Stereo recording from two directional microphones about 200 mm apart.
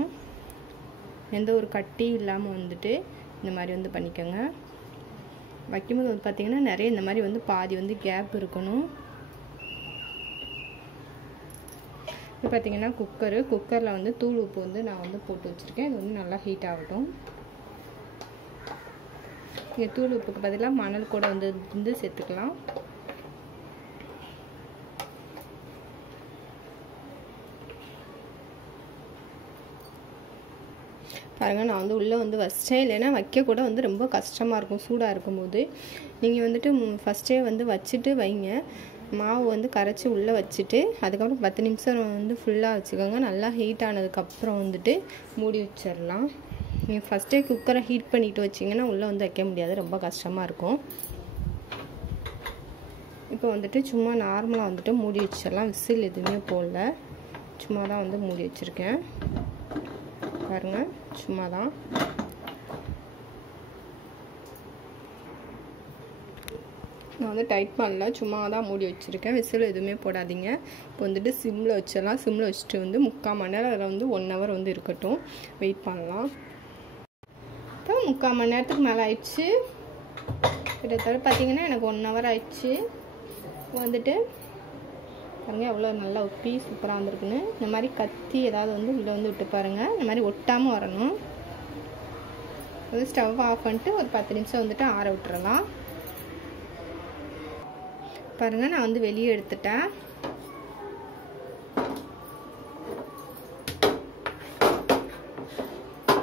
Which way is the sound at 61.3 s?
50° right (ahead or behind).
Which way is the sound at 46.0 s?
50° right (ahead or behind).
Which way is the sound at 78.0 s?
35° right (ahead or behind).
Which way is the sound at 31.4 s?
30° right (ahead or behind).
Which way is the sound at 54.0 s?
40° right (ahead or behind).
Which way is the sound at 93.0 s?
45° right (ahead or behind).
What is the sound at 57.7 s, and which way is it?
Speech, 30° right (ahead or behind).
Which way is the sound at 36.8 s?
35° right (ahead or behind).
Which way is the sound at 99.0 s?
90° right.